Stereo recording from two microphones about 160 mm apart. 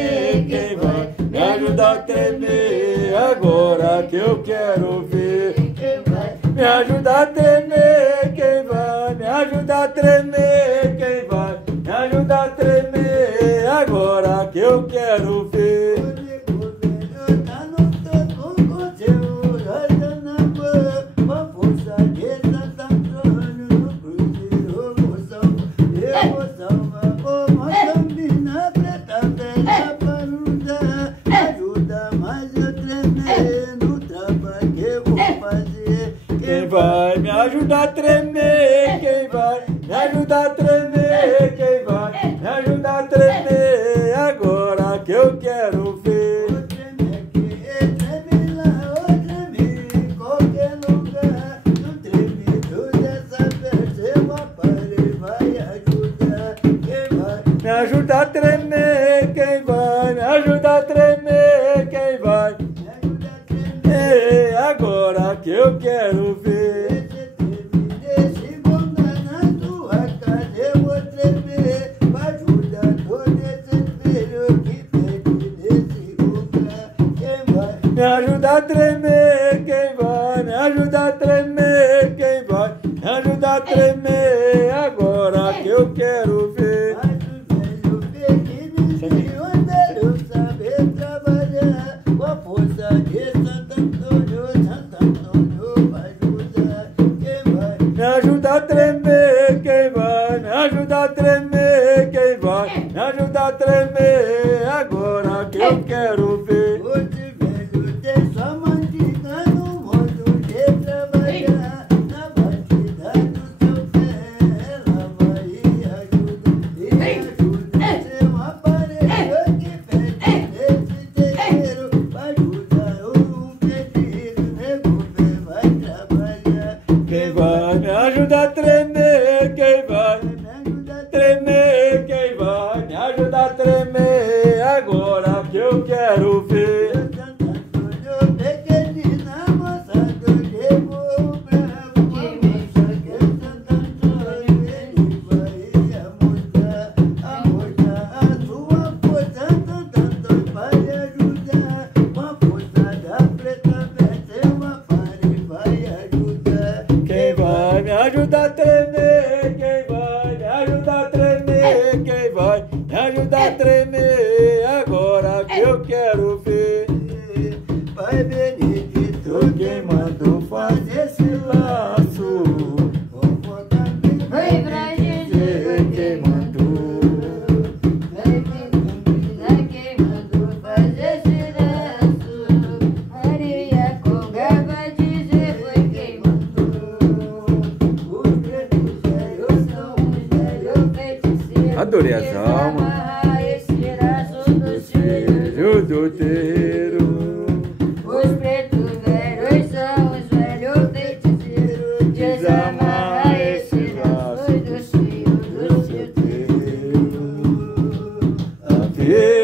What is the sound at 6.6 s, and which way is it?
Music, 20° right (ahead or behind).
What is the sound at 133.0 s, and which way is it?
Music, 25° right (ahead or behind).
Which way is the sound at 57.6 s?
15° right (ahead or behind).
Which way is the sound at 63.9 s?
20° right (ahead or behind).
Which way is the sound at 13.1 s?
20° right (ahead or behind).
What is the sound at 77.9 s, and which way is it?
Music, 15° right (ahead or behind).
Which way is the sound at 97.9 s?
20° right (ahead or behind).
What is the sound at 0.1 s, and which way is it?
Music, 35° right (ahead or behind).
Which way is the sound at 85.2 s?
25° right (ahead or behind).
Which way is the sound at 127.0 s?
40° right (ahead or behind).